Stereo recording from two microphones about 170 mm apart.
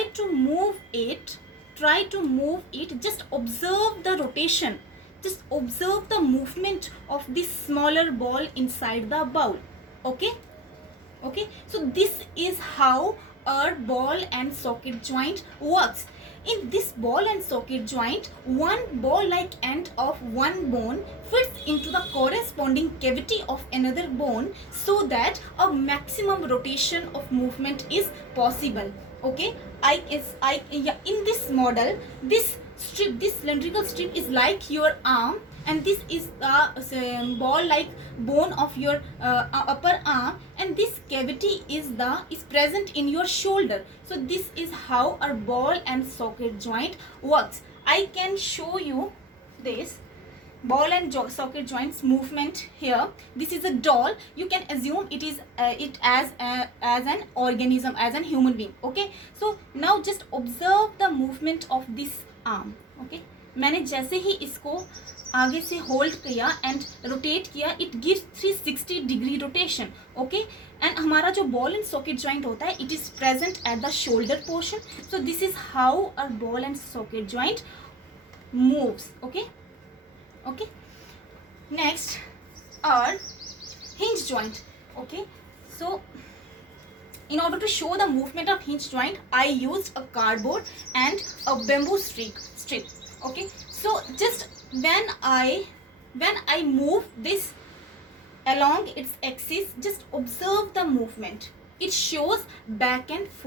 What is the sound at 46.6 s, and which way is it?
A woman's voice, 40° left (ahead or behind).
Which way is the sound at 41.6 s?
40° left (ahead or behind).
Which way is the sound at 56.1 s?
35° left (ahead or behind).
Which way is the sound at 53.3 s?
35° left (ahead or behind).